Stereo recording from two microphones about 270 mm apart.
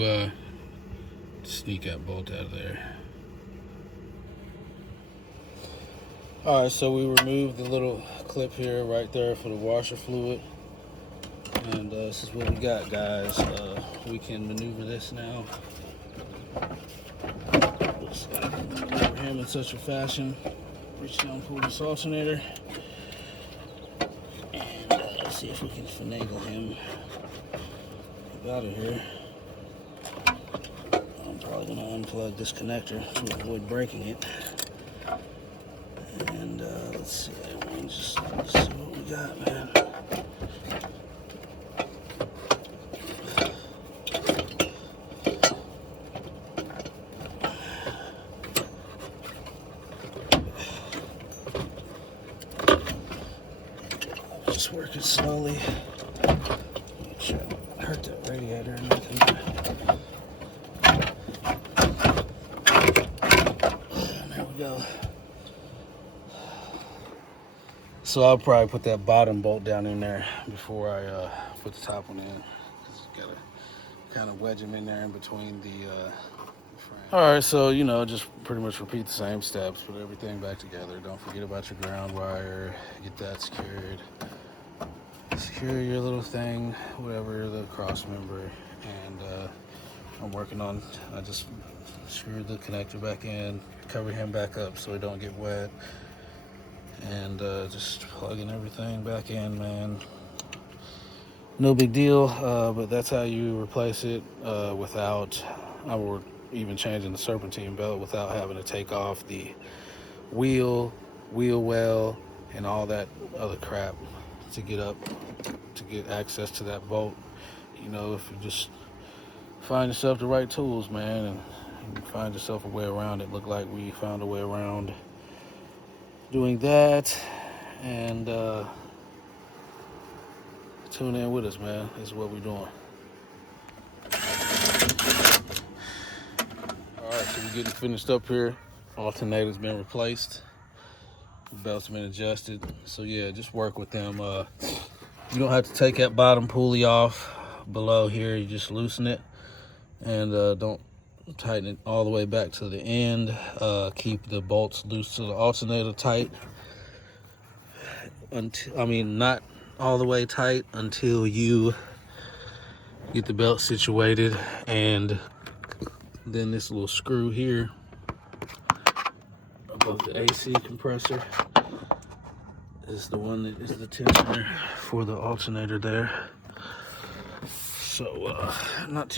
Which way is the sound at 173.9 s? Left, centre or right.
Centre.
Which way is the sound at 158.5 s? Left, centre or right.
Centre.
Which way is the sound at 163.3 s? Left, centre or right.
Centre.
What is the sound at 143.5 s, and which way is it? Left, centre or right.
Speech, centre.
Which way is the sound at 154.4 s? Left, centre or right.
Centre.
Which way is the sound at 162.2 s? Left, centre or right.
Right.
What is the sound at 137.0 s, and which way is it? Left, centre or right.
Vehicle, centre.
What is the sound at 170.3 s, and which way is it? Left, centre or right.
Speech, centre.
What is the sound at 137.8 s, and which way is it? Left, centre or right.
Speech, centre.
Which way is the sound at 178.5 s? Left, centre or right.
Centre.